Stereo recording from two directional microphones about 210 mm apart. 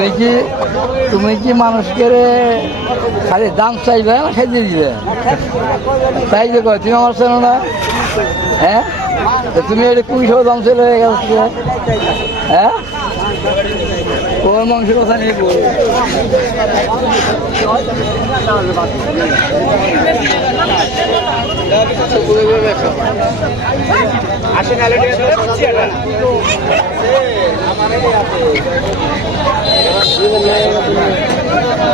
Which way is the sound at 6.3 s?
15° right (ahead or behind).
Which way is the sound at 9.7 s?
15° right (ahead or behind).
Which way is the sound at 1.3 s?
15° right (ahead or behind).